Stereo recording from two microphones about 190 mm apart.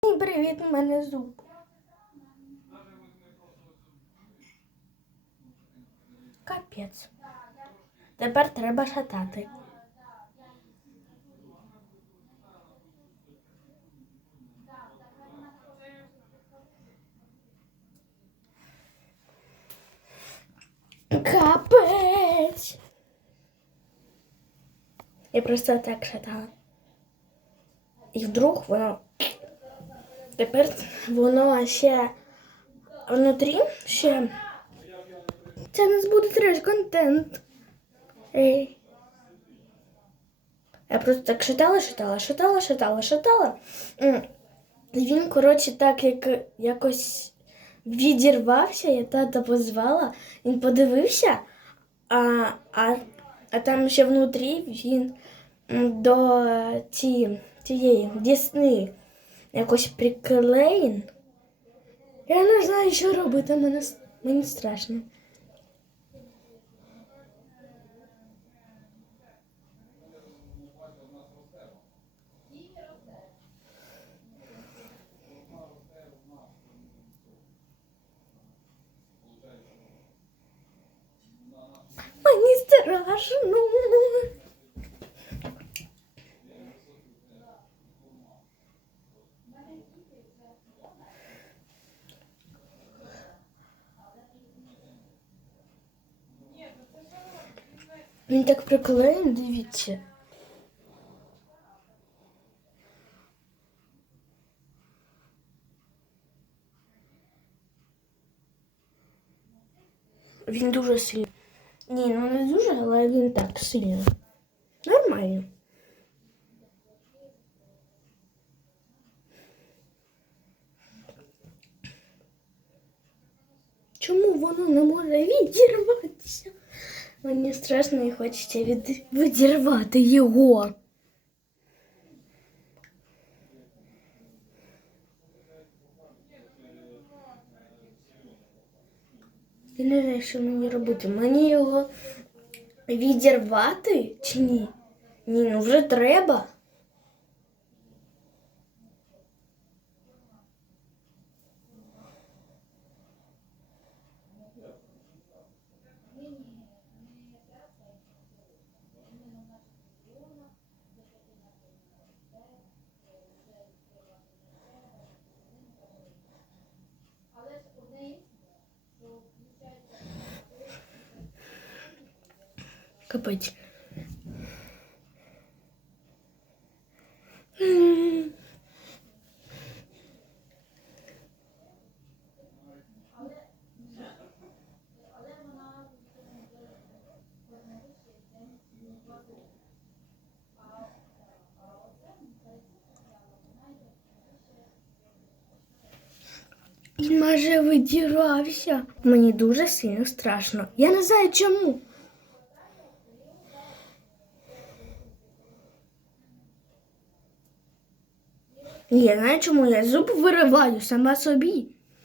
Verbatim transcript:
Привіт, у мене зуб. Капець. Тепер треба шатати. Капець. Я просто так шатала. І вдруг воно... Тепер воно ще внутрі ще... Це у нас буде треш-контент. Ей. Я просто так шатала, шатала, шатала, шатала, шатала. І він, коротше, так як якось відірвався, я тата позвала, він подивився, а, а, а там ще внутрі він до ці, цієї дісни якось приклеєн. Я не знаю, що робити, мені, мені страшно. Мені страшно. Він так приклеєн, дивіться. Він дуже сильний. Ні, ну не дуже, але він так сильно. Нормально. Чому воно не може відірватися? Мені страшно і хочеться від... відірвати його. Я не знаю, що мені робити. Мені його відірвати чи ні? Ні, ну вже треба. Капець. Він майже видірався. Мені дуже сильно страшно. Я не знаю чому. Ні, я знаю чому, я зуб вириваю сама собі.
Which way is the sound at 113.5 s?
20° left (ahead or behind).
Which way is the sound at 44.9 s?
15° left (ahead or behind).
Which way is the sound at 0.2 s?
20° left (ahead or behind).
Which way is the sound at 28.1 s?
10° left (ahead or behind).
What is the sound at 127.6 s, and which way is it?
A woman's voice, 5° left (ahead or behind).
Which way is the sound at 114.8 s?
15° left (ahead or behind).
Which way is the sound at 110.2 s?
25° left (ahead or behind).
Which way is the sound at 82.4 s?
15° left (ahead or behind).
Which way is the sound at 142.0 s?
10° left (ahead or behind).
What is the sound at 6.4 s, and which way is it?
A woman's voice, 10° left (ahead or behind).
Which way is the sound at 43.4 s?
15° left (ahead or behind).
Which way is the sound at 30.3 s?
10° left (ahead or behind).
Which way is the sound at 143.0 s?
5° left (ahead or behind).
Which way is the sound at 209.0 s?
10° left (ahead or behind).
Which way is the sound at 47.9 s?
15° left (ahead or behind).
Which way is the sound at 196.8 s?
5° left (ahead or behind).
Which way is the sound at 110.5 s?
10° left (ahead or behind).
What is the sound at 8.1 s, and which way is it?
A woman's voice, 10° left (ahead or behind).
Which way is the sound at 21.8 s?
60° left (ahead or behind).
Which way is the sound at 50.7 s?
10° left (ahead or behind).